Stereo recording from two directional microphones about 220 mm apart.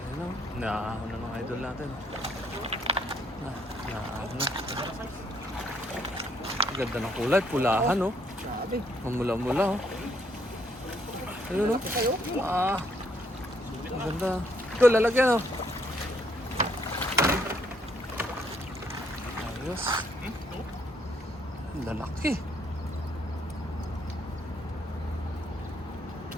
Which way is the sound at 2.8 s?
25° right (ahead or behind).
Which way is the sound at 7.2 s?
5° right (ahead or behind).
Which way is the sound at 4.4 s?
25° right (ahead or behind).